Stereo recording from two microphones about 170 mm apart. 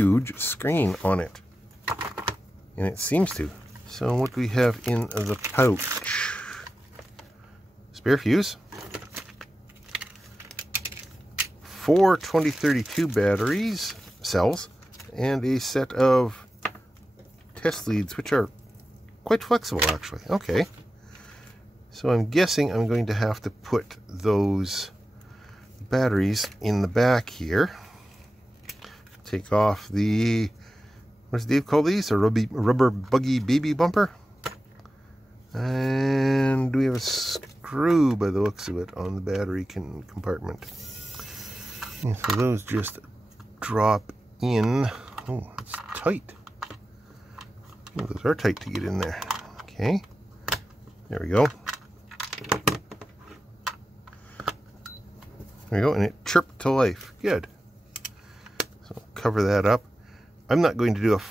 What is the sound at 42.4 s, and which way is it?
Speech, 15° right (ahead or behind).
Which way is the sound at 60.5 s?
Centre (ahead or behind).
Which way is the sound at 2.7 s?
10° left (ahead or behind).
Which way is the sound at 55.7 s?
5° left (ahead or behind).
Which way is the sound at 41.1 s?
Centre (ahead or behind).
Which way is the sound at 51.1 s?
5° left (ahead or behind).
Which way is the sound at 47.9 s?
5° right (ahead or behind).